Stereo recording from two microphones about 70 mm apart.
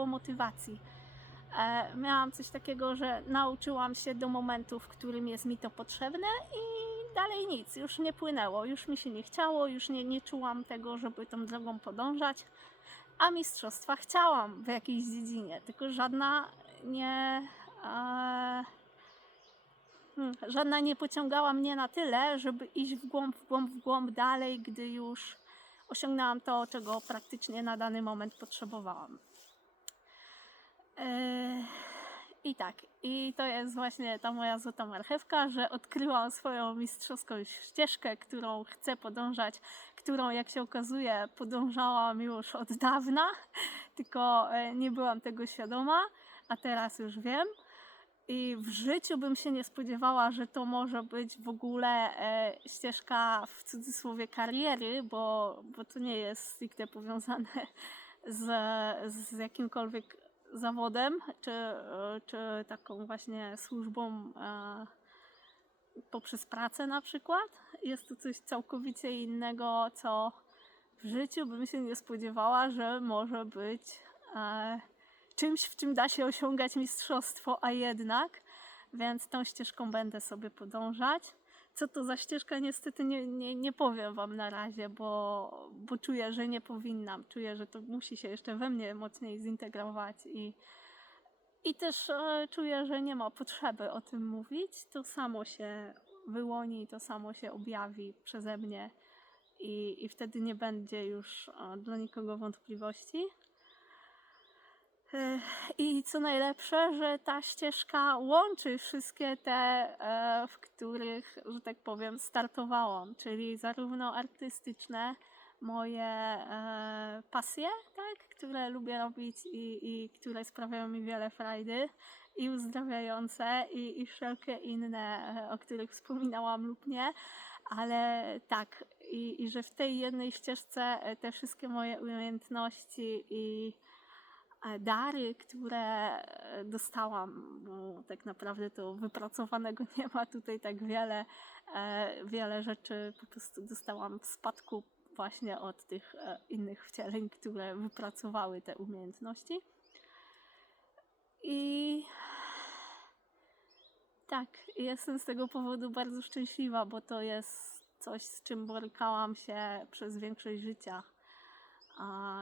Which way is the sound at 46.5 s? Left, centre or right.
Right.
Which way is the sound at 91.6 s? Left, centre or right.
Right.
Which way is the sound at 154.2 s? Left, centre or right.
Right.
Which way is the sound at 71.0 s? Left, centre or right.
Right.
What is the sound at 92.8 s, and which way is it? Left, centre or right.
Speech, right.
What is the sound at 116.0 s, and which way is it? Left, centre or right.
A woman's voice, right.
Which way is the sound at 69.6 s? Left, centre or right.
Right.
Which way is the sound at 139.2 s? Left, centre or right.
Right.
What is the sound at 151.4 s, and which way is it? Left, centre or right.
Sigh, right.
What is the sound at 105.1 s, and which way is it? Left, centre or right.
Speech, right.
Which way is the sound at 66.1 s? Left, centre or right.
Right.